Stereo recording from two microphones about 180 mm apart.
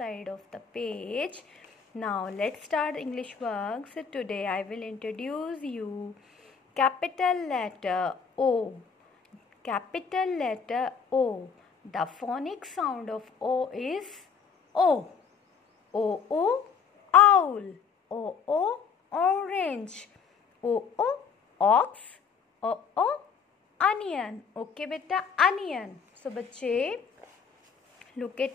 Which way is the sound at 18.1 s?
30° left (ahead or behind).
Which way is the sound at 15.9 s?
5° left (ahead or behind).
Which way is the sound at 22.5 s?
5° left (ahead or behind).